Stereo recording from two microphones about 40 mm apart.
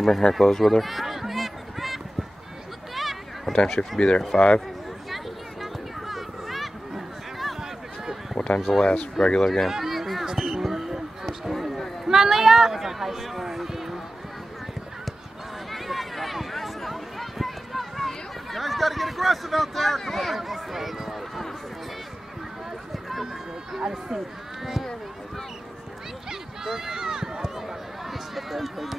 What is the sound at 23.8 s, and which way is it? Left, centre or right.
Speech, centre.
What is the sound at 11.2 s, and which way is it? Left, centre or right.
Basketball bounce, centre.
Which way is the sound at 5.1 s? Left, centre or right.
Centre.